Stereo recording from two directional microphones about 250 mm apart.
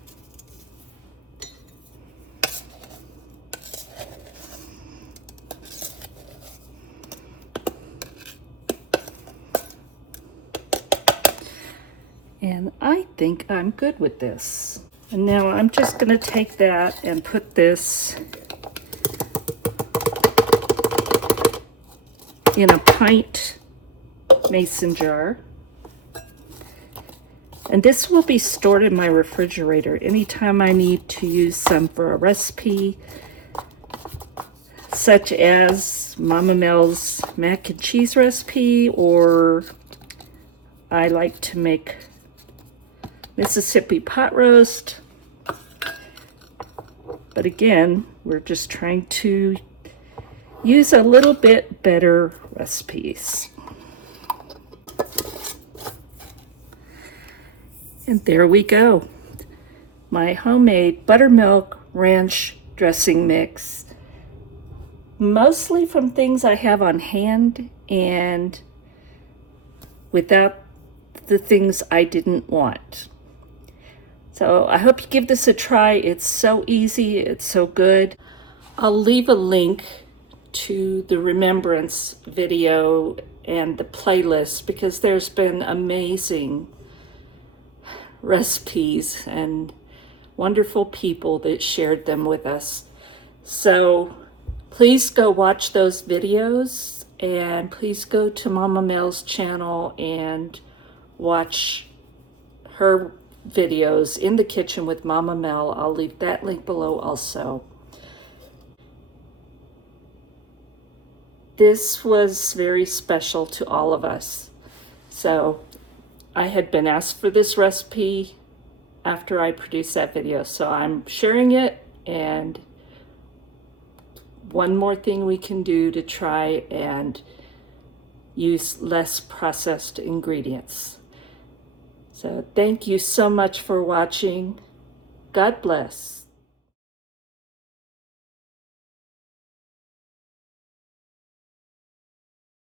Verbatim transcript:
And I think I'm good with this. And now I'm just going to take that and put this in a pint mason jar. And this will be stored in my refrigerator anytime I need to use some for a recipe, such as Mama Mel's mac and cheese recipe, or I like to make Mississippi pot roast. But again, we're just trying to use a little bit better recipes. And there we go. My homemade buttermilk ranch dressing mix. Mostly from things I have on hand and without the things I didn't want. So I hope you give this a try. It's so easy, it's so good. I'll leave a link to the remembrance video and the playlist because there's been amazing recipes and wonderful people that shared them with us. So please go watch those videos, and please go to Mama Mel's channel and watch her videos in the kitchen with Mama Mel. I'll leave that link below also. This was very special to all of us. So I had been asked for this recipe after I produced that video, so I'm sharing it, and one more thing we can do to try and use less processed ingredients. So thank you so much for watching. God bless.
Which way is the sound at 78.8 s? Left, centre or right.
Centre.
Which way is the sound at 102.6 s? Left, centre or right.
Centre.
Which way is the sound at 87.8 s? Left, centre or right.
Centre.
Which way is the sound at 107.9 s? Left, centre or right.
Centre.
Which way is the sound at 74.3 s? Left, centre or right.
Right.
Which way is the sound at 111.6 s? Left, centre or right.
Centre.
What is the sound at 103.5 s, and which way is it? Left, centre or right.
Speech, centre.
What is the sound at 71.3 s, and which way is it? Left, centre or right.
Speech, right.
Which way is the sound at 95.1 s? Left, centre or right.
Centre.